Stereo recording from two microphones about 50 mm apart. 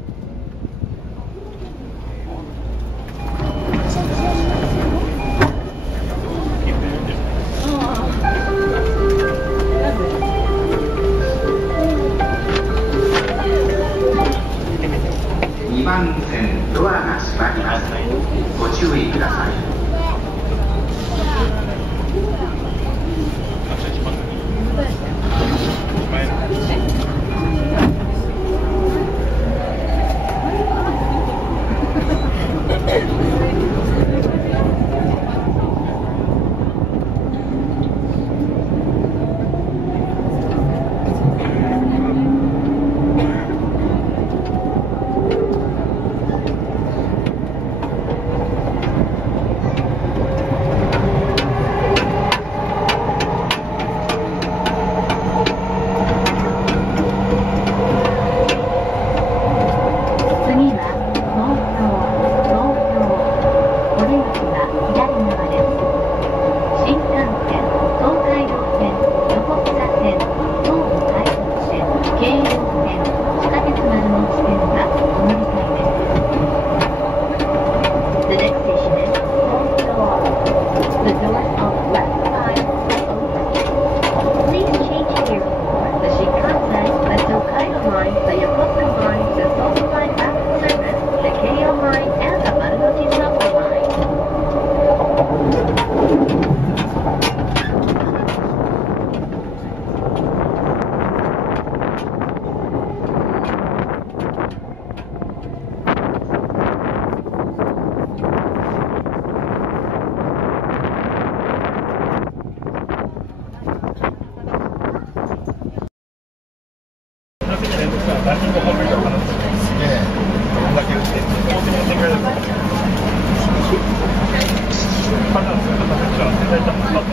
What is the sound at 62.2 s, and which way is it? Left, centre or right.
Vehicle, left.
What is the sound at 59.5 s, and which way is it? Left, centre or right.
Train, left.